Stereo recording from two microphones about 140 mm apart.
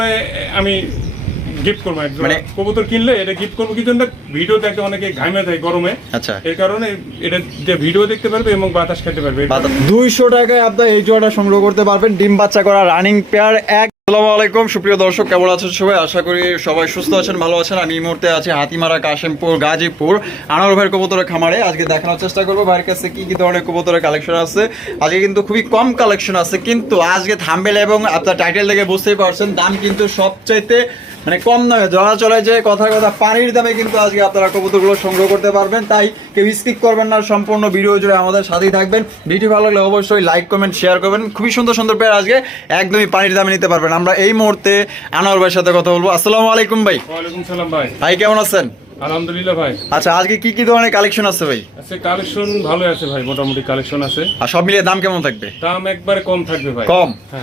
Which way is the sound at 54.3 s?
5° left (ahead or behind).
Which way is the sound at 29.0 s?
15° right (ahead or behind).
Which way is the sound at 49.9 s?
15° left (ahead or behind).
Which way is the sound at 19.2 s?
5° left (ahead or behind).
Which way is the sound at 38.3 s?
35° right (ahead or behind).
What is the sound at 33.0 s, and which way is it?
Speech, 25° right (ahead or behind).